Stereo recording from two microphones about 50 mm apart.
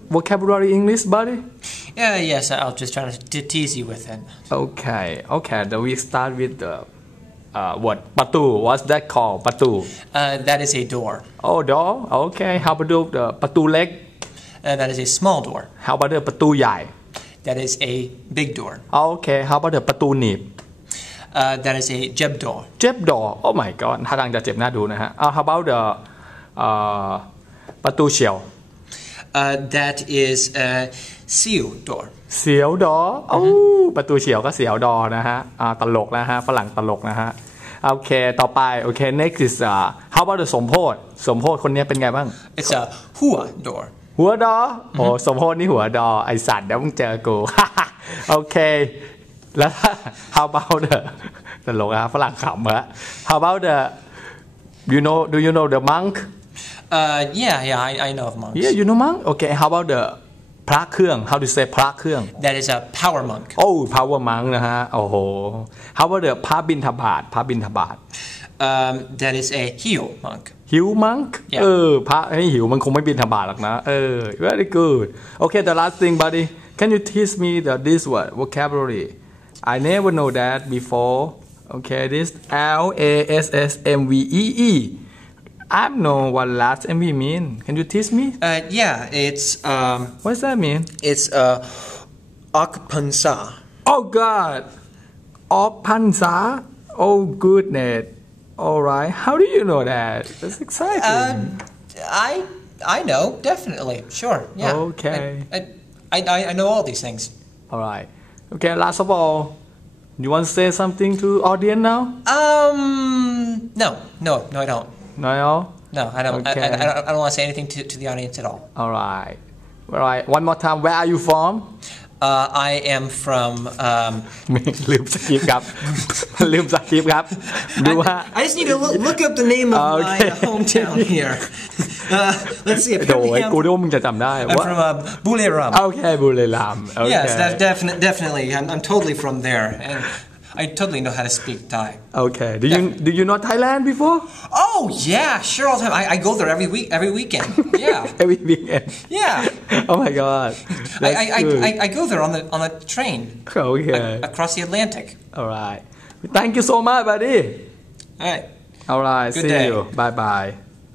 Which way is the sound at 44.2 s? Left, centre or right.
Left.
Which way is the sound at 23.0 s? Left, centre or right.
Left.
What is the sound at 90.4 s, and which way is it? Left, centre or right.
Speech, centre.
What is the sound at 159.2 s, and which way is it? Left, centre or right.
A man's voice, centre.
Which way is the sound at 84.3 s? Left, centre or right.
Centre.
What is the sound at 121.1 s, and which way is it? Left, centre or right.
A man's voice, centre.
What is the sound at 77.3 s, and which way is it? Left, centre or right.
A man's voice, left.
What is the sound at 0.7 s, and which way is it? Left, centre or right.
Speech, left.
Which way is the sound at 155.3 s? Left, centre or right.
Left.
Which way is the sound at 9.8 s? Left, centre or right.
Centre.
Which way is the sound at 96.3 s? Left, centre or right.
Centre.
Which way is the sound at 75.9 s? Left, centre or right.
Centre.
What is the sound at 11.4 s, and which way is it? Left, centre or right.
Speech, left.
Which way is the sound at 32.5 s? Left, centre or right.
Left.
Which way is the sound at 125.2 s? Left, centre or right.
Centre.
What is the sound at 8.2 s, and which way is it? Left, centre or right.
Speech, centre.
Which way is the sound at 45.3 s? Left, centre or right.
Left.